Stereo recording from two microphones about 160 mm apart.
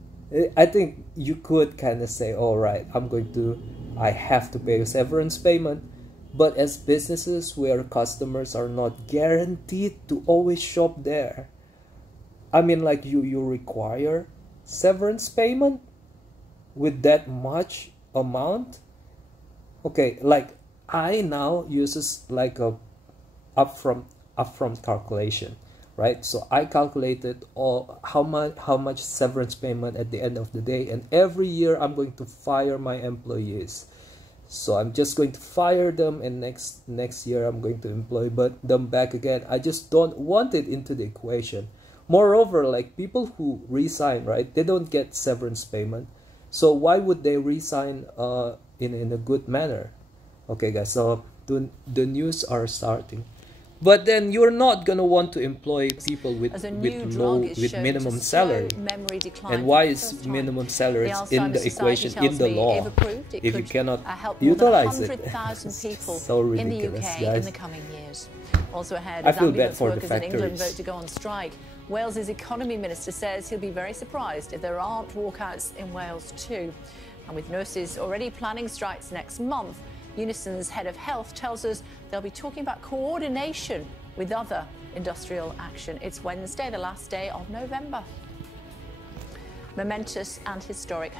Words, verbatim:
I think you could kind of say, all right, I'm going to, I have to pay a severance payment. But as businesses where customers are not guaranteed to always shop there, I mean, like you, you require severance payment with that much amount. Okay, like I now uses like a upfront upfront calculation, right? So I calculated all how much how much severance payment at the end of the day, and every year I'm going to fire my employees. So I'm just going to fire them, and next next year I'm going to employ but them back again. I just don't want it into the equation. Moreover, like people who resign, right, they don't get severance payment. So why would they resign uh, in, in a good manner? Okay, guys, so the, the news are starting. But then you're not going to want to employ people with, with low, with minimum salary. And why is minimum salary in the equation, in the law, if you cannot utilize it? So ridiculous, guys. Also ahead, I feel bad for the factories. In England vote to go on strike. Wales's economy minister says he'll be very surprised if there aren't walkouts in Wales too. And with nurses already planning strikes next month, Unison's head of health tells us they'll be talking about coordination with other industrial action. It's Wednesday, the last day of November. Momentous and historic.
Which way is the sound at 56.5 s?
Centre (ahead or behind).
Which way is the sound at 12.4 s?
15° left (ahead or behind).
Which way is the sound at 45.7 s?
20° left (ahead or behind).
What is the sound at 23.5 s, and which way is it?
Speech, 15° left (ahead or behind).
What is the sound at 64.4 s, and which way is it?
Speech, 20° left (ahead or behind).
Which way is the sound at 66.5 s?
Centre (ahead or behind).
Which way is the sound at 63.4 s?
15° left (ahead or behind).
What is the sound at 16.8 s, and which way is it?
Speech, 15° left (ahead or behind).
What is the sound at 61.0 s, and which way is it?
Speech, centre (ahead or behind).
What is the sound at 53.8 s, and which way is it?
Speech, 20° left (ahead or behind).